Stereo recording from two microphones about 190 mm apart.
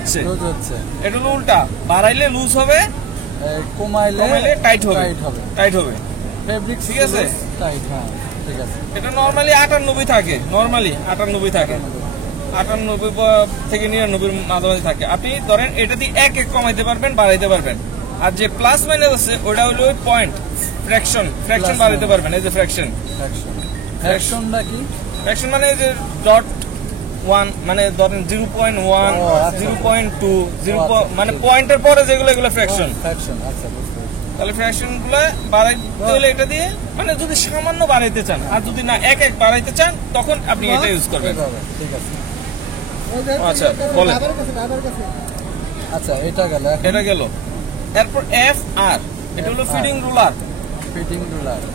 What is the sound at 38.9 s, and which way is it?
Speech, 65° right (ahead or behind).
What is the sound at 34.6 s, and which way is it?
Speech, 65° right (ahead or behind).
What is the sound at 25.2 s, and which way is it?
Speech, 60° right (ahead or behind).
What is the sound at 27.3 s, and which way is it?
Speech, 55° right (ahead or behind).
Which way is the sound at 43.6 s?
65° right (ahead or behind).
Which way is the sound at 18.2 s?
65° right (ahead or behind).